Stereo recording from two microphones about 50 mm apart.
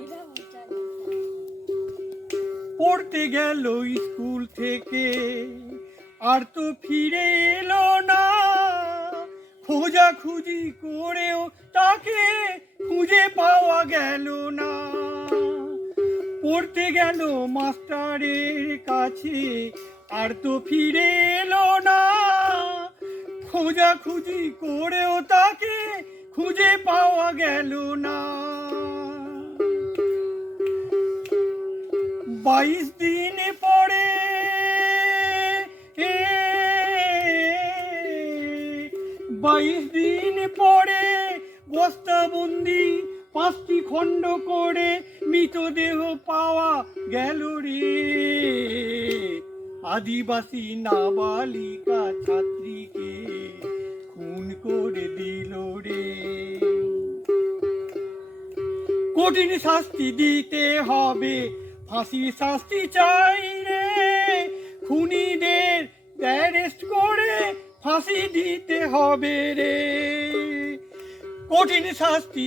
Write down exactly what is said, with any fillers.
পড়তে গেল স্কুল থেকে আর তো ফিরে এলো না, খোঁজাখুঁজি করেও তাকে খুঁজে পাওয়া গেল না। পড়তে গেল মাস্টারের কাছে আর তো ফিরে এলো না, খোঁজাখুঁজি করেও তাকে খুঁজে পাওয়া গেল না। বাইশ দিন পরে বাইশ দিন পরে বস্তাবন্দি পাঁচটি খণ্ড করে মৃতদেহ পাওয়া গেল রে। আদিবাসী নাবালিকা ছাত্রীকে খুন করে দিল রে। কঠিন শাস্তি দিতে হবে, ফাঁসির শাস্তি চাই রে। খুনিদের অ্যারেস্ট করে ফাঁসি দিতে হবে রে। কঠিন শাস্তি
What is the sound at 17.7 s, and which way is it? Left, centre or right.
Music, right.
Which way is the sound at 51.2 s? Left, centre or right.
Right.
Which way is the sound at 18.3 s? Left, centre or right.
Right.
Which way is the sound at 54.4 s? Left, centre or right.
Right.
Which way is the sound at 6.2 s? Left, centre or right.
Right.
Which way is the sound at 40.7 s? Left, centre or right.
Right.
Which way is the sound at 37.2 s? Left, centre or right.
Right.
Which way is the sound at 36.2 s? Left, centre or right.
Right.